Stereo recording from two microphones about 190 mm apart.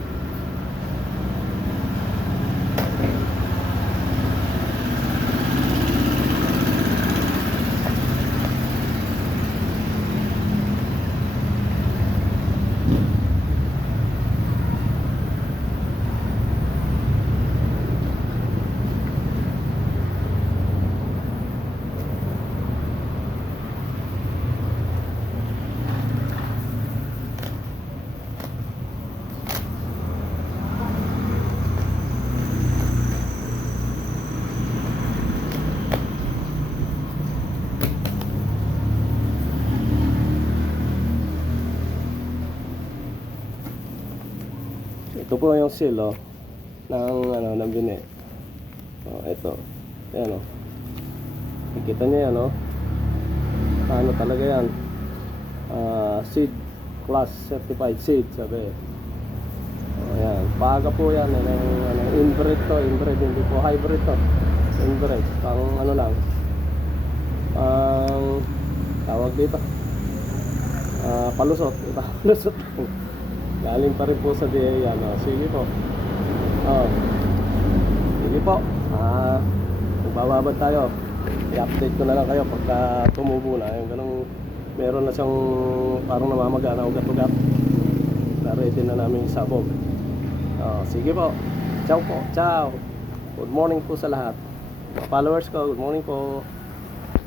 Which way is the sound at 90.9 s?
15° right (ahead or behind).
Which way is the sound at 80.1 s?
15° right (ahead or behind).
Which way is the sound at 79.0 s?
20° right (ahead or behind).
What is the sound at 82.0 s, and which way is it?
Speech, 15° right (ahead or behind).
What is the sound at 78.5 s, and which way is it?
Speech, 15° right (ahead or behind).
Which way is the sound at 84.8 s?
10° right (ahead or behind).